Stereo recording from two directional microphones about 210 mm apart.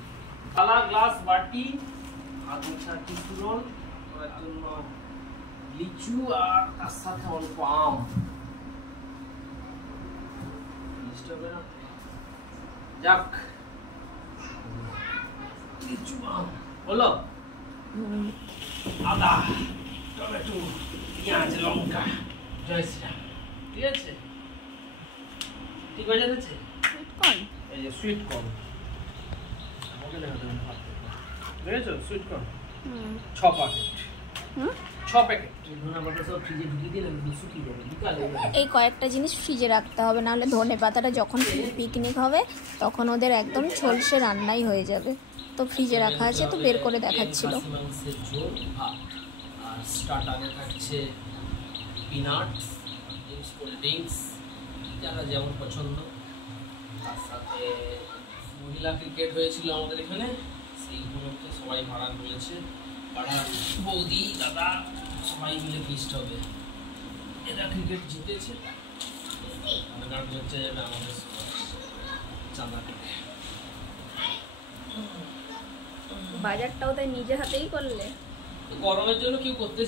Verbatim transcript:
থালা গ্লাস বাটি আগুন ছাড়া কিছু রোল করার জন্য লিচু আর তার সাথে অল্প আম যাক লিচু আম হলো আদা টমেটো পেঁয়াজ লঙ্কা জয় শ্রীরাম ঠিক আছে ঠিক হয়ে যাচ্ছে সুইট কর্ন এই যে সুইট কর্ন আমাকে লেখা দেবেন বুঝেছো সুইট কর্ন ছ প্যাকেট হুম ছ প্যাকেট ধনে পাতা সব ফ্রিজে ঢুকিয়ে দিলে শুকিয়ে যাবে বিকালে এই কয়েকটা জিনিস ফ্রিজে রাখতে হবে না হলে ধনে পাতাটা যখন পিকনিক হবে তখন ওদের একদম ঝলসে রান্নাই হয়ে যাবে তো ফ্রিজে রাখা আছে তো বের করে দেখাচ্ছিল আর স্টার্টারে থাকছে পিনাটস কোল্ড ড্রিঙ্কস যারা যেমন পছন্দ তার সাথে মহিলা ক্রিকেট হয়েছিল আমাদের এখানে সেই উপলক্ষে সবাই ভাড়া করেছে পাড়ার বৌদি দাদা সবাই মিলে ফিস্ট হবে এরা ক্রিকেট জিতেছে গান হচ্ছে আমাদের চাঁদা থেকে বাজারটাও তাই নিজে হাতেই করলে গরমের জন্য কেউ করতে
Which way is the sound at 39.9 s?
15° left (ahead or behind).